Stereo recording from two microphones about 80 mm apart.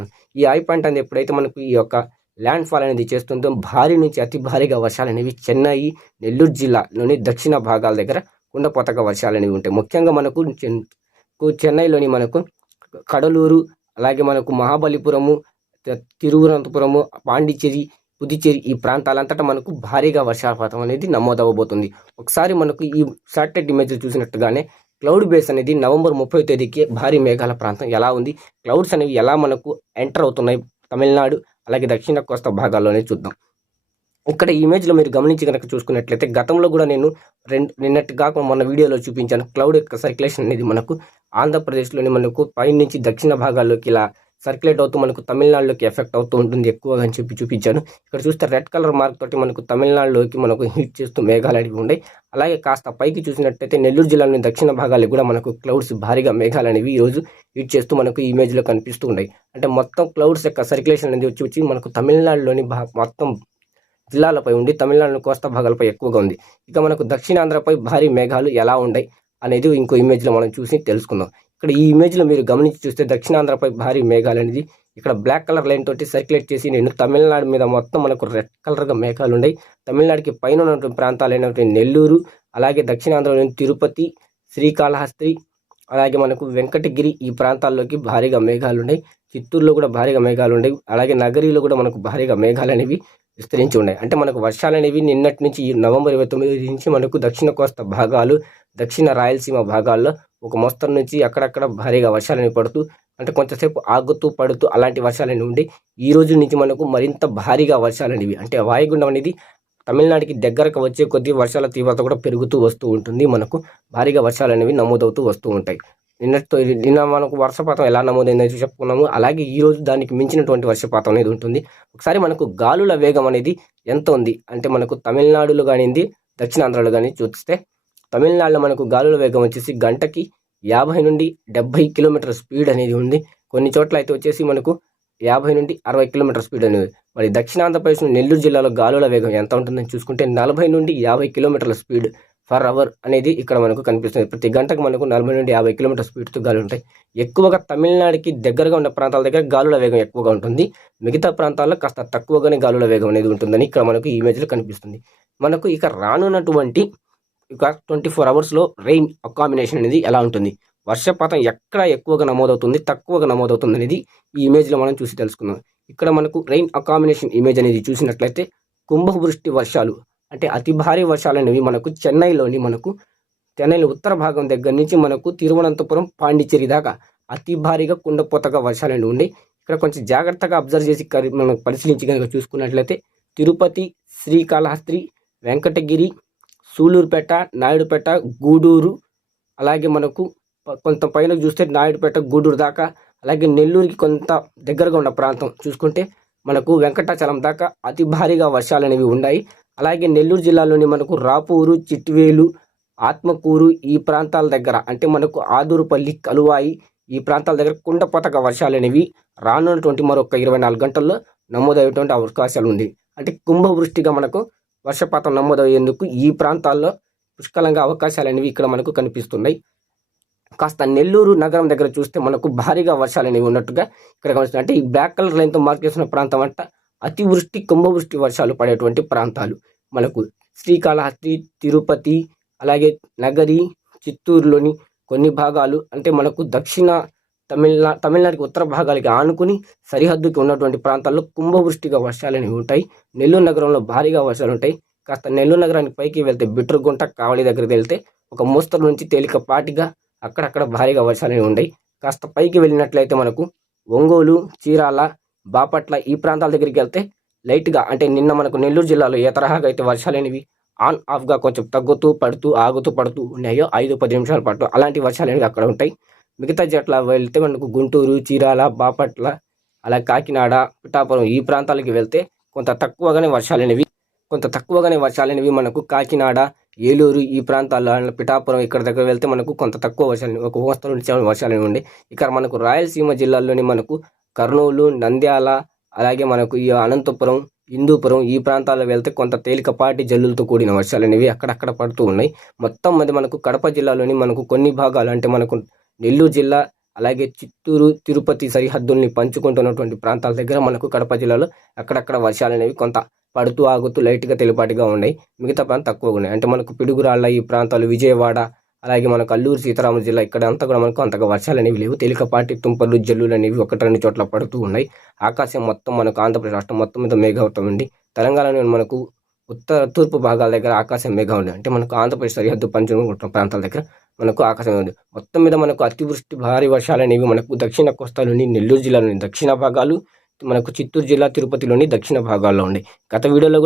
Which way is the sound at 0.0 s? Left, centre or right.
Right.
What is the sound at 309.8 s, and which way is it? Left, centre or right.
Speech, right.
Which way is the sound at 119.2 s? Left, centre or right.
Right.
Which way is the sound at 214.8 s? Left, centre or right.
Right.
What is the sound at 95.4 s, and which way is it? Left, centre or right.
Speech, right.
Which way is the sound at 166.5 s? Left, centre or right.
Right.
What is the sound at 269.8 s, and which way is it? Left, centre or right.
Speech, right.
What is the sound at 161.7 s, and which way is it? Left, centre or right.
Speech, right.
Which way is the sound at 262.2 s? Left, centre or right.
Centre.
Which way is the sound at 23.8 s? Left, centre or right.
Right.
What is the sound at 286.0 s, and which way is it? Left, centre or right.
Speech, right.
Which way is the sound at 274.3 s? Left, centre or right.
Right.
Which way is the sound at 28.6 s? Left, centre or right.
Right.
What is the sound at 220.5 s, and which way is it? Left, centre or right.
Speech, right.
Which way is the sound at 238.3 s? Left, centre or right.
Right.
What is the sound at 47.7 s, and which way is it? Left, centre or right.
Speech, right.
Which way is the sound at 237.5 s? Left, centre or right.
Right.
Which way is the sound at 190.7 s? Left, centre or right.
Right.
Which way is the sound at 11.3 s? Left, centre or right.
Right.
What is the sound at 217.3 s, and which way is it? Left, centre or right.
Speech, right.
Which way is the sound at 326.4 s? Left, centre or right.
Centre.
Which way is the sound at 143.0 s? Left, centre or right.
Right.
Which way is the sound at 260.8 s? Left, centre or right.
Centre.